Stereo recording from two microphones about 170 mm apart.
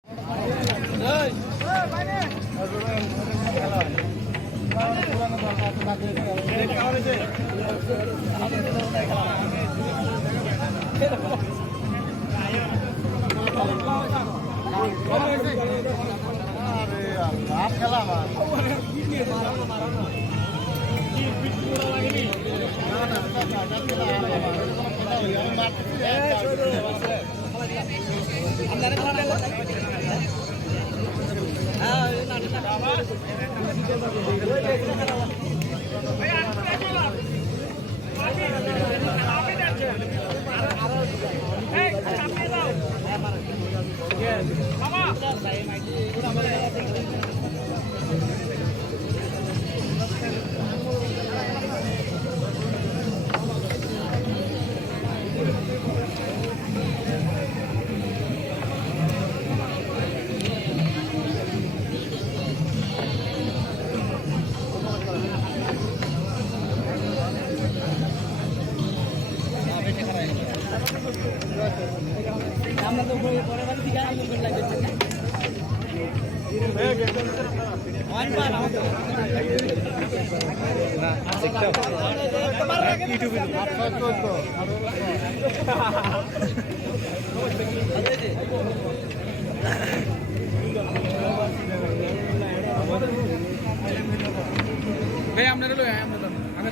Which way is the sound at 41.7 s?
45° left (ahead or behind).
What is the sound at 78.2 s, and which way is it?
Speech, centre (ahead or behind).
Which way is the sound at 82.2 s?
Centre (ahead or behind).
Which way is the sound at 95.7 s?
75° left (ahead or behind).